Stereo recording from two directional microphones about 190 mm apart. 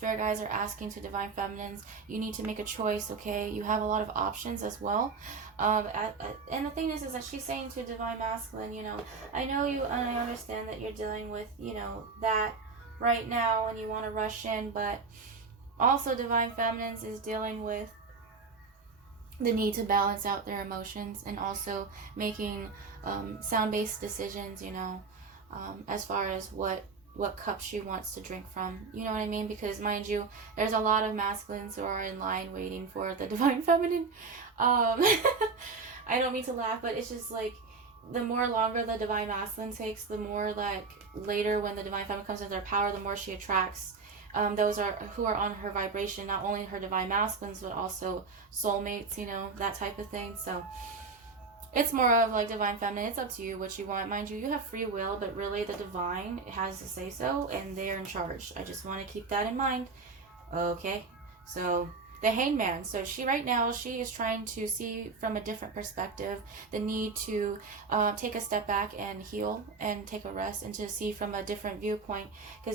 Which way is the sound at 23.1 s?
45° right (ahead or behind).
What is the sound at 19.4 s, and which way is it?
Speech, 50° right (ahead or behind).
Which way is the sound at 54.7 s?
40° right (ahead or behind).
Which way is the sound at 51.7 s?
45° right (ahead or behind).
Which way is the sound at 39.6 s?
45° right (ahead or behind).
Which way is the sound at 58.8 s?
40° right (ahead or behind).